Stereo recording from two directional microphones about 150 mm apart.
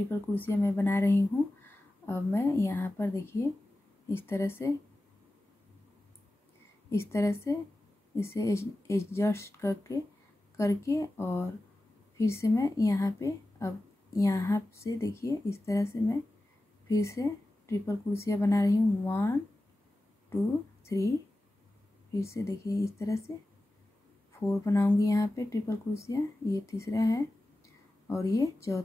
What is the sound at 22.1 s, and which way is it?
Speech, 20° left (ahead or behind).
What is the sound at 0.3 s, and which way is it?
A woman's voice, 15° left (ahead or behind).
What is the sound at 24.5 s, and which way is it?
Speech, 20° left (ahead or behind).